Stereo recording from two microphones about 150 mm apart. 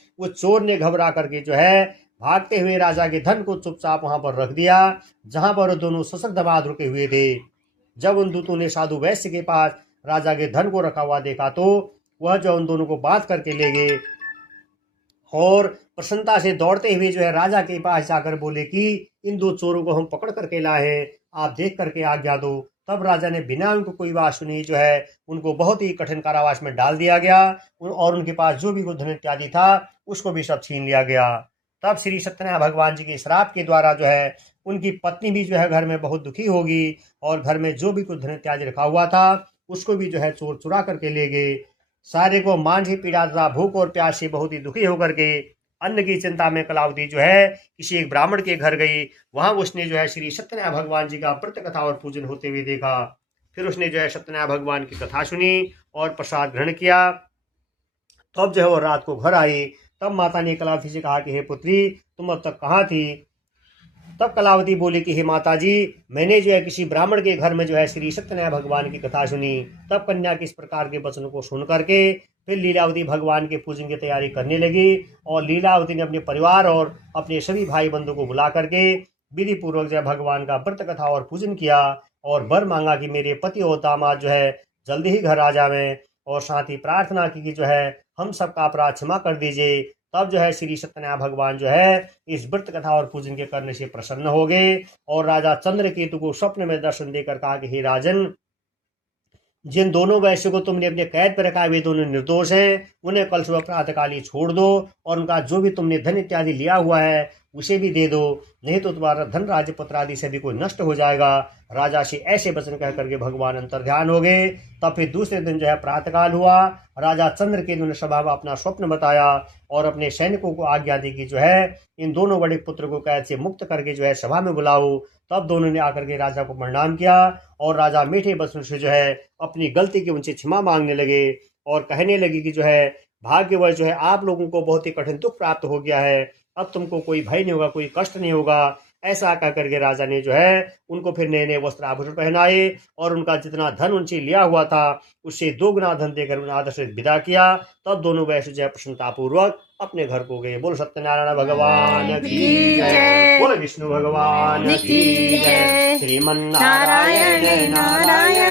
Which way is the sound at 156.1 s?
30° right (ahead or behind).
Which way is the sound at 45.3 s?
15° right (ahead or behind).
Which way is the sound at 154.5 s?
15° right (ahead or behind).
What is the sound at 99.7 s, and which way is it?
Speech, 40° right (ahead or behind).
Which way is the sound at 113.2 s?
35° right (ahead or behind).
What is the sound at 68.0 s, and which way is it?
Speech, 40° right (ahead or behind).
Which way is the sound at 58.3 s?
20° right (ahead or behind).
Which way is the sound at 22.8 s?
35° right (ahead or behind).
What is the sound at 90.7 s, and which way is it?
Speech, 45° right (ahead or behind).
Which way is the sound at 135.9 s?
45° right (ahead or behind).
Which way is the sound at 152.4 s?
20° right (ahead or behind).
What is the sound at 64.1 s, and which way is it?
A man's voice, 40° right (ahead or behind).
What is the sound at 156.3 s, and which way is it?
Music, 15° right (ahead or behind).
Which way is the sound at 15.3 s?
35° right (ahead or behind).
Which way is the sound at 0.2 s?
40° right (ahead or behind).